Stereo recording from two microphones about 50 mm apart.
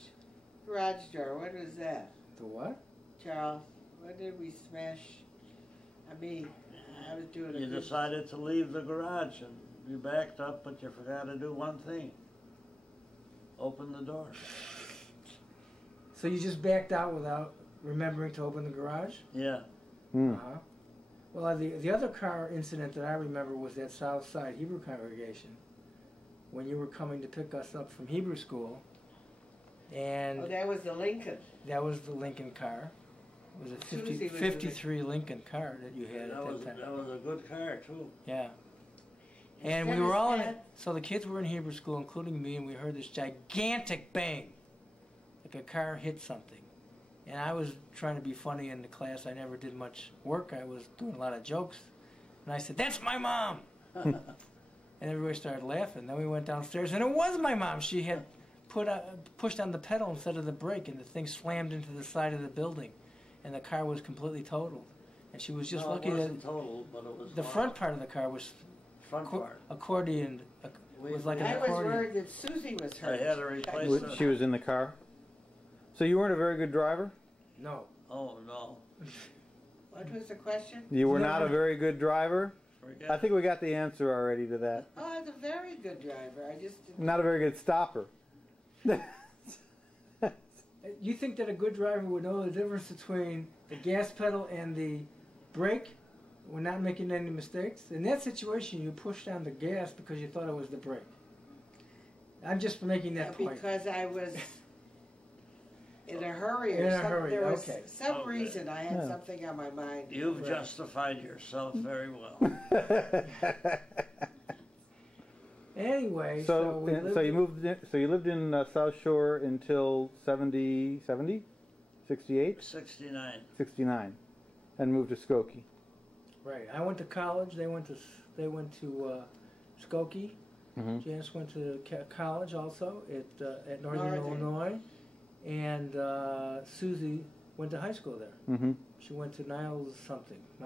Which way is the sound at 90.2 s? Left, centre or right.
Left.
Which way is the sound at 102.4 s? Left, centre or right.
Centre.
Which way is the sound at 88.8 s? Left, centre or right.
Centre.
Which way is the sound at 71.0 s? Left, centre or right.
Left.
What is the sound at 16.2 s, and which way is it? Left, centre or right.
Speech, centre.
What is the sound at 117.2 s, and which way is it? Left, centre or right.
Speech, centre.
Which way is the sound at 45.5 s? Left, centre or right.
Centre.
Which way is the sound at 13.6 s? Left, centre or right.
Centre.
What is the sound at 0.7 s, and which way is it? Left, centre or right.
A man's voice, centre.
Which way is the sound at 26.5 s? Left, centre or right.
Centre.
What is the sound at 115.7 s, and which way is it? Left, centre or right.
Speech, centre.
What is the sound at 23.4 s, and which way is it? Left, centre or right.
Speech, centre.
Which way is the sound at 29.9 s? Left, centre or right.
Centre.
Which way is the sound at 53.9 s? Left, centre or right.
Left.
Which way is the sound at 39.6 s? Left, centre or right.
Centre.